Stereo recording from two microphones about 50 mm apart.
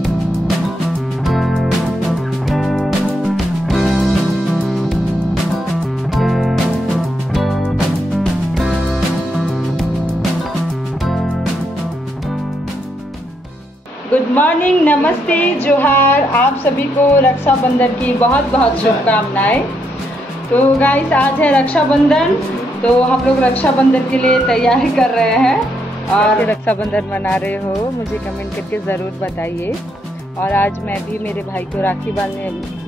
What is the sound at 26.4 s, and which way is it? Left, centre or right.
Speech, left.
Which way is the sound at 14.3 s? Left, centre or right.
Left.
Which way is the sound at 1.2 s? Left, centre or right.
Centre.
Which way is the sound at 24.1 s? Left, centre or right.
Centre.